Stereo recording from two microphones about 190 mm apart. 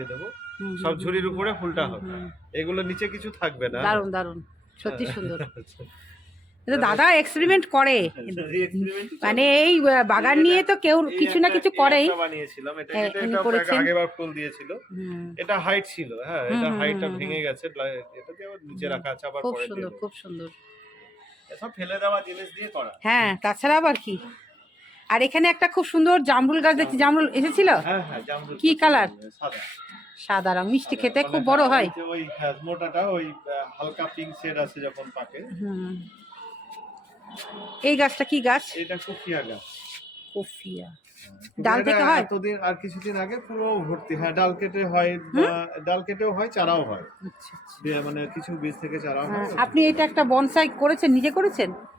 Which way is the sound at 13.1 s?
10° left (ahead or behind).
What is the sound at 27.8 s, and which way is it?
Speech, 45° right (ahead or behind).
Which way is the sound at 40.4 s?
5° left (ahead or behind).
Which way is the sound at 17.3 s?
5° right (ahead or behind).